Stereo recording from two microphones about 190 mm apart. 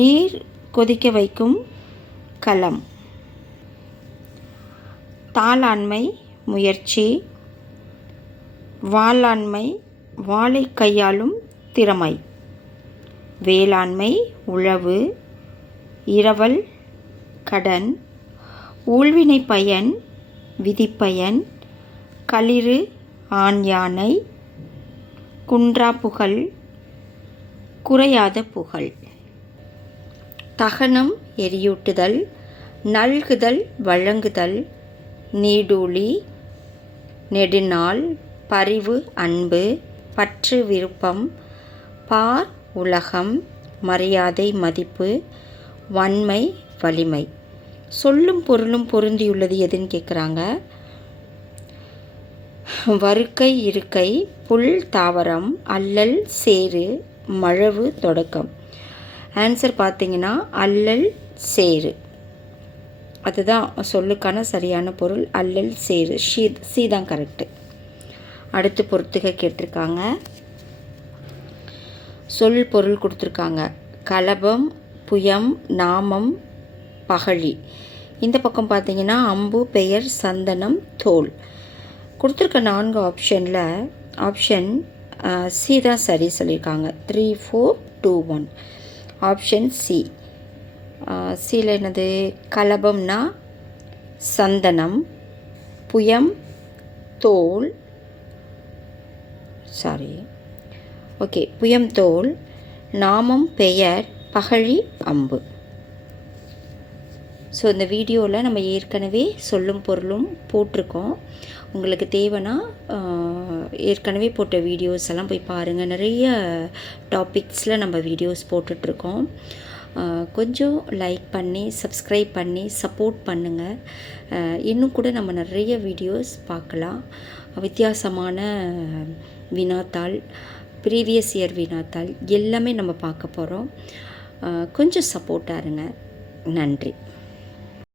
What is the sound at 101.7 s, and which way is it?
A woman's voice, 10° left (ahead or behind).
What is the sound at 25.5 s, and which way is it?
A woman's voice, centre (ahead or behind).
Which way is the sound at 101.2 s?
55° left (ahead or behind).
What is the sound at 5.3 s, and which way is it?
A woman's voice, 5° left (ahead or behind).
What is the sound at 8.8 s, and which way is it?
A woman's voice, 5° left (ahead or behind).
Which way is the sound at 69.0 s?
10° left (ahead or behind).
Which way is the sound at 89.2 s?
5° left (ahead or behind).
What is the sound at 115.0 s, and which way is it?
A woman's voice, centre (ahead or behind).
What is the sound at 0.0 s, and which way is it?
A woman's voice, 10° left (ahead or behind).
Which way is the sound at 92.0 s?
5° left (ahead or behind).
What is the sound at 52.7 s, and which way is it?
A woman's voice, 5° left (ahead or behind).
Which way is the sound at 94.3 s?
5° left (ahead or behind).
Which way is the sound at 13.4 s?
5° left (ahead or behind).